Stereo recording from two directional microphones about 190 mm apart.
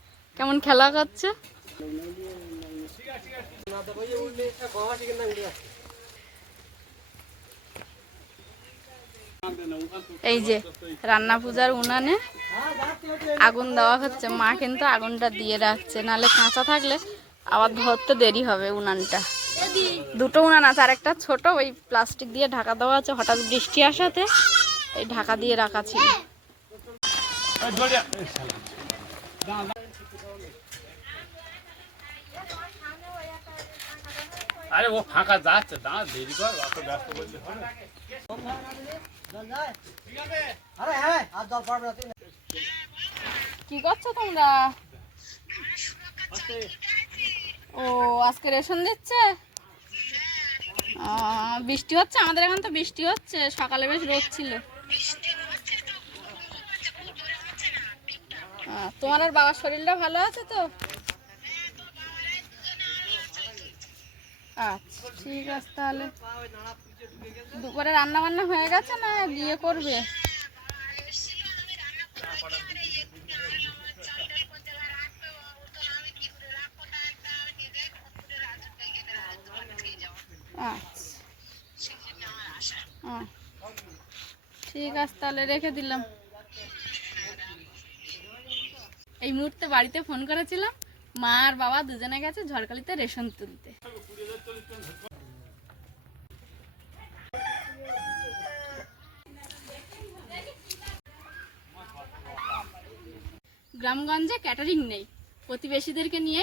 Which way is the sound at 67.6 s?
25° left (ahead or behind).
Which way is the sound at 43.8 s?
25° left (ahead or behind).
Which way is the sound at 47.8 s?
25° left (ahead or behind).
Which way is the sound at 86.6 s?
35° left (ahead or behind).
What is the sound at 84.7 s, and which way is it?
Speech, 25° left (ahead or behind).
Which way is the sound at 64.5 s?
15° left (ahead or behind).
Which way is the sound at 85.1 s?
25° left (ahead or behind).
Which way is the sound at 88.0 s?
35° left (ahead or behind).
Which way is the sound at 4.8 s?
25° right (ahead or behind).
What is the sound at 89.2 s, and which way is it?
Speech, 25° left (ahead or behind).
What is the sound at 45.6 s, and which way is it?
Music, 25° left (ahead or behind).